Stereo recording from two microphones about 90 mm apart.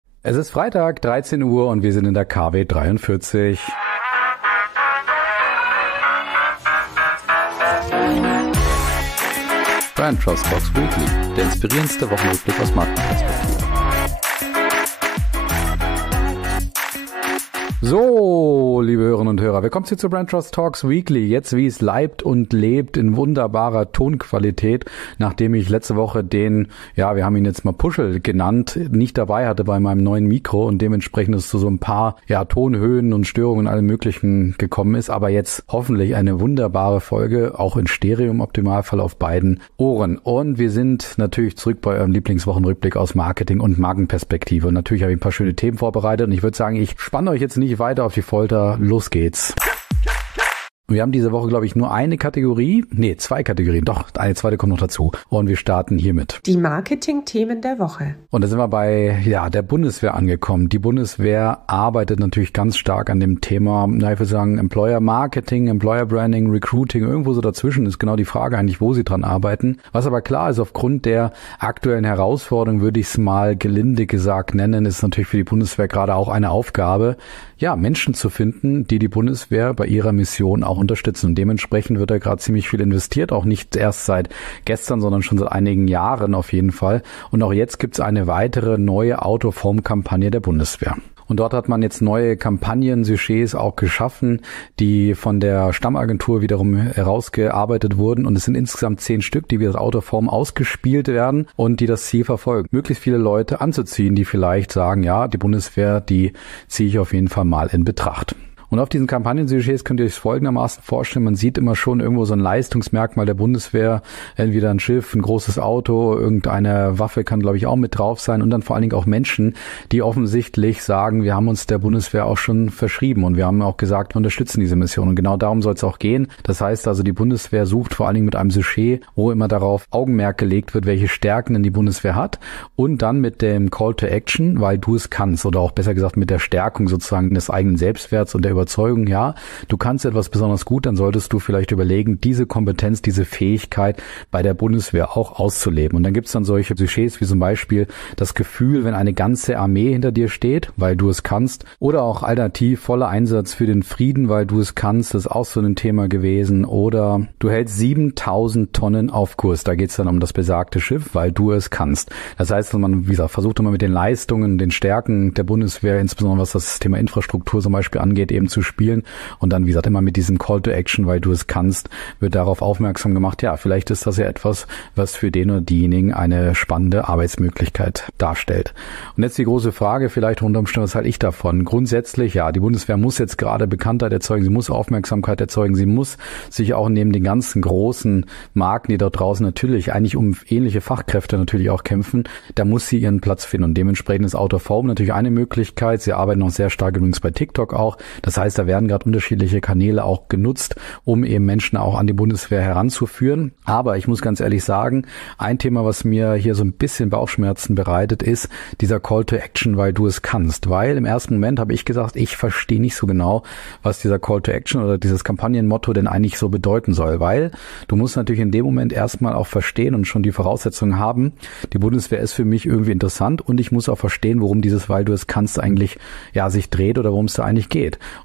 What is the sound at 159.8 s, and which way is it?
Speech, 50° left (ahead or behind).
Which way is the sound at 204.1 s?
55° left (ahead or behind).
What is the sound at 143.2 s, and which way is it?
Speech, 45° left (ahead or behind).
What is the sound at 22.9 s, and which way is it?
Speech, 50° left (ahead or behind).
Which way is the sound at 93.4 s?
55° left (ahead or behind).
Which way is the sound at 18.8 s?
45° left (ahead or behind).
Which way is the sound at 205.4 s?
50° left (ahead or behind).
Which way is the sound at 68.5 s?
50° left (ahead or behind).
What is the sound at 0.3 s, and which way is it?
Speech, 45° left (ahead or behind).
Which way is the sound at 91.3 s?
45° left (ahead or behind).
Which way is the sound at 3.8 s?
Centre (ahead or behind).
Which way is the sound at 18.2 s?
Centre (ahead or behind).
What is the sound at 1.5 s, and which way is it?
Speech, 50° left (ahead or behind).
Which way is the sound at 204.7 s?
40° left (ahead or behind).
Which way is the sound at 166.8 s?
50° left (ahead or behind).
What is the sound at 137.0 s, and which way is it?
Speech, 55° left (ahead or behind).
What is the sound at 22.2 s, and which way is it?
Speech, 50° left (ahead or behind).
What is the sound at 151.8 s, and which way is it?
Speech, 40° left (ahead or behind).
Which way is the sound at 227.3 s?
55° left (ahead or behind).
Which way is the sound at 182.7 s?
50° left (ahead or behind).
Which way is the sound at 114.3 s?
50° left (ahead or behind).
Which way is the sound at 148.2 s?
55° left (ahead or behind).